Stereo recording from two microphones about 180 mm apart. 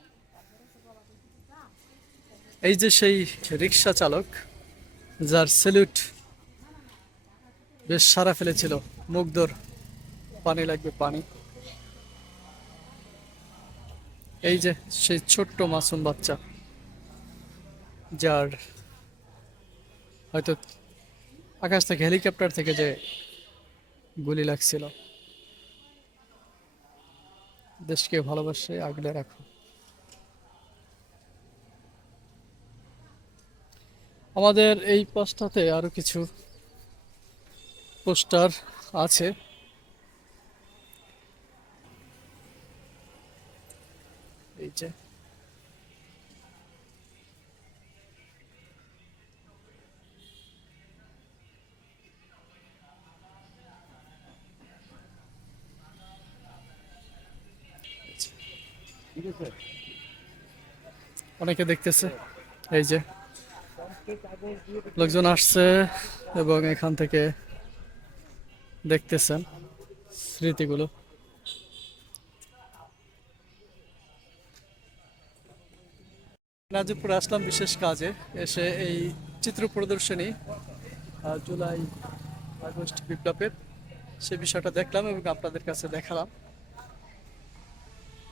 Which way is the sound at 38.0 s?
30° left (ahead or behind).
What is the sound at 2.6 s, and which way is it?
Speech, 10° left (ahead or behind).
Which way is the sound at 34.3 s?
25° left (ahead or behind).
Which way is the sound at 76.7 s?
Centre (ahead or behind).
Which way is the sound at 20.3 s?
20° left (ahead or behind).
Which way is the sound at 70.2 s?
30° left (ahead or behind).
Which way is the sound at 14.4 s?
15° left (ahead or behind).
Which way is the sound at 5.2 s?
25° left (ahead or behind).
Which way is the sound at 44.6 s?
20° left (ahead or behind).